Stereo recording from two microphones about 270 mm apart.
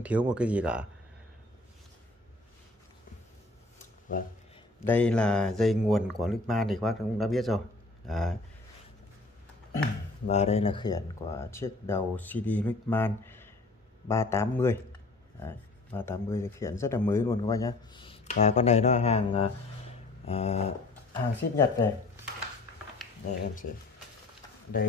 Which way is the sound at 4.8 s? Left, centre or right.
Centre.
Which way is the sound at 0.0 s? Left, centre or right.
Centre.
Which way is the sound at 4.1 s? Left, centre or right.
Left.